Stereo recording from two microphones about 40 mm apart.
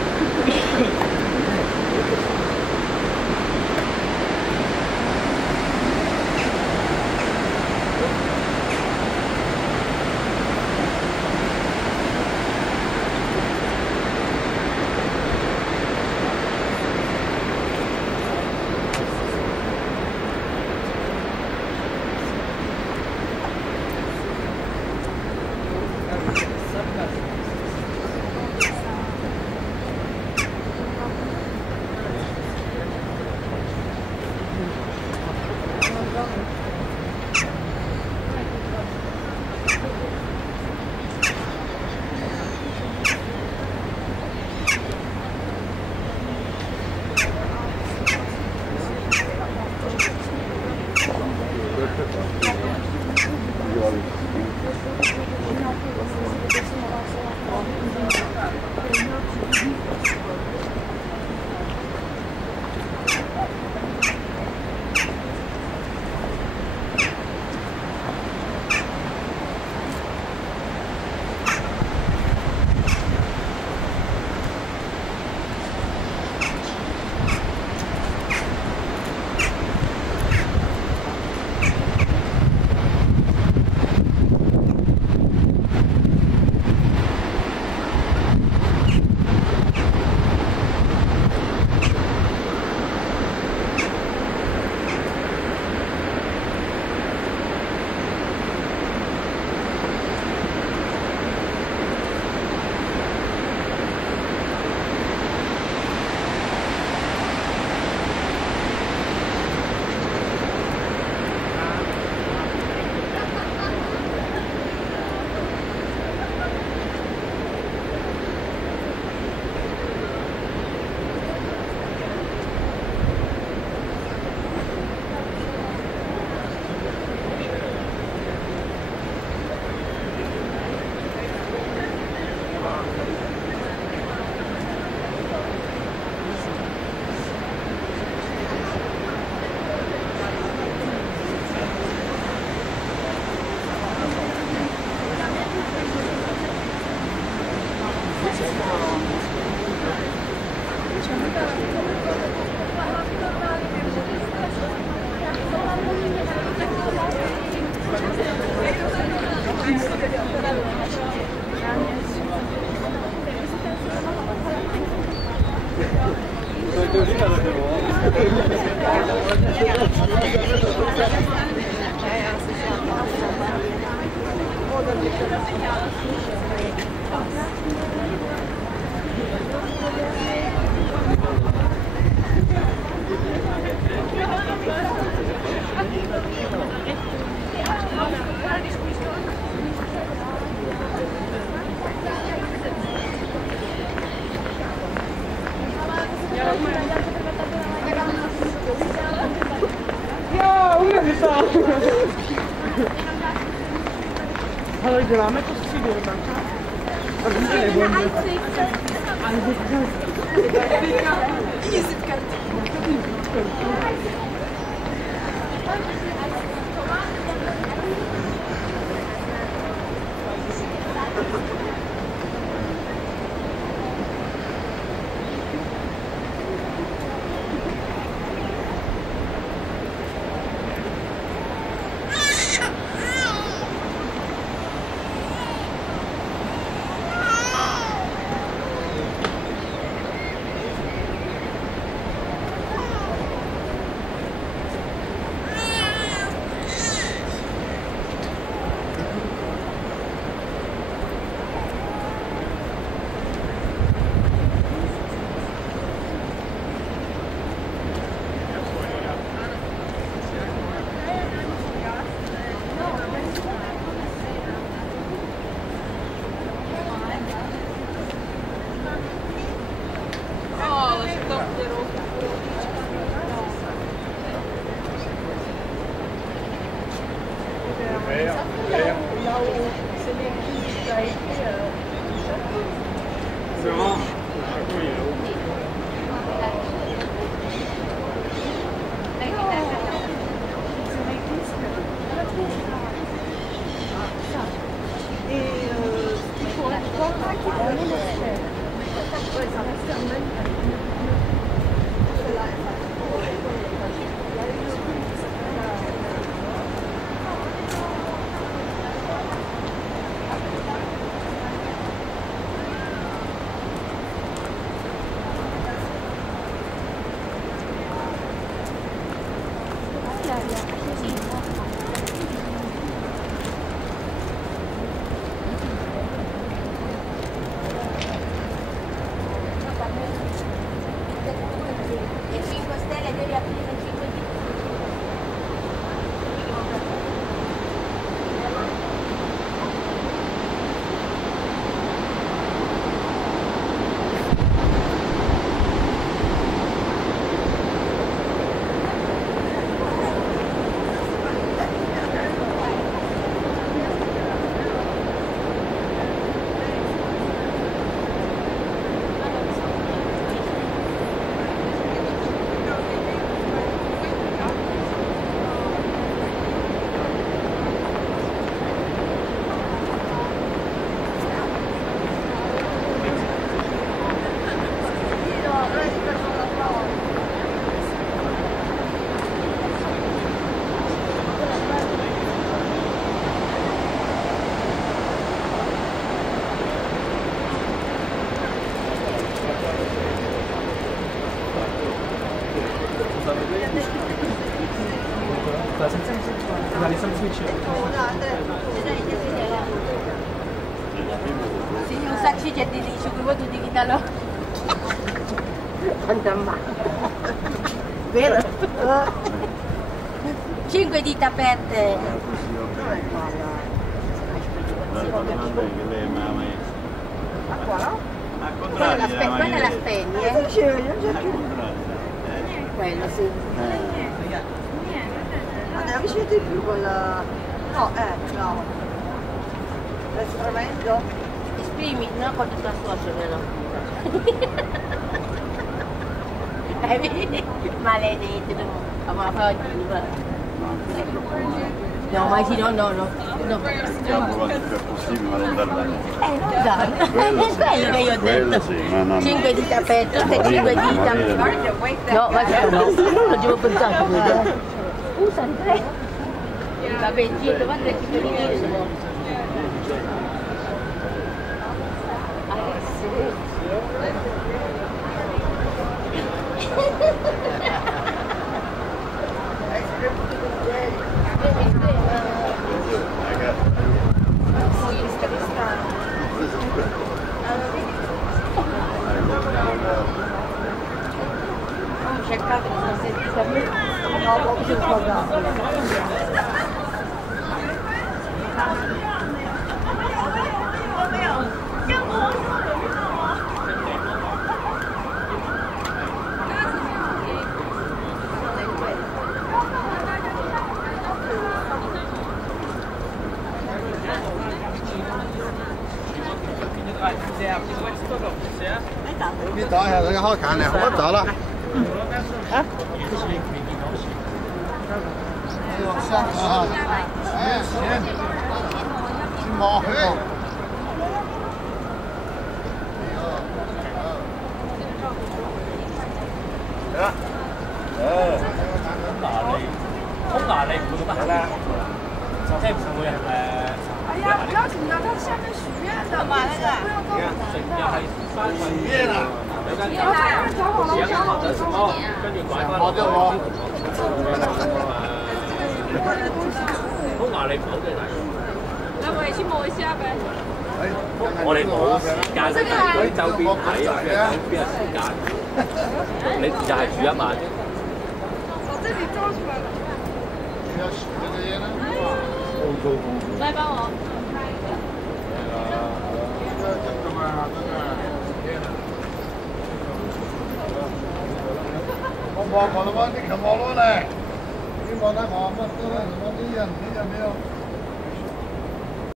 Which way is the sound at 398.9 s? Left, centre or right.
Centre.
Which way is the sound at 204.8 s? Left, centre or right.
Right.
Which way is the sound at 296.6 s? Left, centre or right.
Centre.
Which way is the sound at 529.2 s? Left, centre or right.
Centre.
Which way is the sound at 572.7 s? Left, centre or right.
Left.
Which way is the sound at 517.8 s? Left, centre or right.
Centre.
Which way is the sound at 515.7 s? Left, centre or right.
Centre.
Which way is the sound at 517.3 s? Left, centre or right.
Centre.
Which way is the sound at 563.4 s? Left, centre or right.
Centre.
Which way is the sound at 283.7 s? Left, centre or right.
Centre.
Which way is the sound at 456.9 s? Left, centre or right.
Centre.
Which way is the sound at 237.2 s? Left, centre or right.
Centre.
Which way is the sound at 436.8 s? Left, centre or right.
Right.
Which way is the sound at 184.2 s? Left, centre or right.
Centre.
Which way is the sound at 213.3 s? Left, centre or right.
Right.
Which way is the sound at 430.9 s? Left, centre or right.
Right.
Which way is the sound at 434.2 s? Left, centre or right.
Right.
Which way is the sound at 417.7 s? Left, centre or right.
Centre.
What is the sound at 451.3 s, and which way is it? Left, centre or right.
Speech, centre.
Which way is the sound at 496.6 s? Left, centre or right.
Centre.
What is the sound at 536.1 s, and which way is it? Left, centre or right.
Speech, centre.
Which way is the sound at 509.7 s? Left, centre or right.
Centre.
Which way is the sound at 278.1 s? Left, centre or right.
Centre.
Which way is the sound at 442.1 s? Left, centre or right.
Right.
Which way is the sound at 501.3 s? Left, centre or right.
Centre.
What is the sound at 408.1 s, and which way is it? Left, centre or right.
Speech, centre.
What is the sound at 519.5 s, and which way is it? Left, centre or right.
Speech, centre.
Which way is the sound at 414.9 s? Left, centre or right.
Centre.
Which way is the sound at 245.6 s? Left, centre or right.
Right.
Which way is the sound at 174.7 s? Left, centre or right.
Right.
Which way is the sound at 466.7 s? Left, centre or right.
Left.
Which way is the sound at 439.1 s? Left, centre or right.
Centre.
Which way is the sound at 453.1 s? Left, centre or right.
Centre.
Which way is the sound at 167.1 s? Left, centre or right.
Right.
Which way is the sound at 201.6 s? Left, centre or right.
Centre.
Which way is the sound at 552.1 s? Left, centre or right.
Right.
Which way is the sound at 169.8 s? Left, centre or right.
Centre.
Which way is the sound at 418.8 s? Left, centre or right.
Right.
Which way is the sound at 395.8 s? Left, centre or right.
Centre.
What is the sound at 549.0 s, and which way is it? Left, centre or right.
Speech, right.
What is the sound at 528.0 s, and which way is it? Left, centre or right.
Speech, centre.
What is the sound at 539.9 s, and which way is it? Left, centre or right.
Speech, centre.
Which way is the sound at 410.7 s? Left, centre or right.
Centre.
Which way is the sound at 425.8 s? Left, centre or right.
Right.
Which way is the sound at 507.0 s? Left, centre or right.
Right.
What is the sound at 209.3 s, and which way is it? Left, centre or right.
Speech, right.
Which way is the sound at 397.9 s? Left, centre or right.
Centre.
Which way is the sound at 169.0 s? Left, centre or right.
Centre.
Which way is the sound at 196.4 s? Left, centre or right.
Centre.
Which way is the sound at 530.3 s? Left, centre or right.
Centre.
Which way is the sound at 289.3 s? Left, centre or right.
Centre.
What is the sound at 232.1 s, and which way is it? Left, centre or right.
Bleat, centre.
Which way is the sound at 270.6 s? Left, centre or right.
Right.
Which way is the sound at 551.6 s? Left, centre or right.
Centre.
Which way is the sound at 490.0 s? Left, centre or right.
Centre.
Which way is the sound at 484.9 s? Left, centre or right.
Centre.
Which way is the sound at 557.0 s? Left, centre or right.
Centre.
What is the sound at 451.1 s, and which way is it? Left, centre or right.
Speech, centre.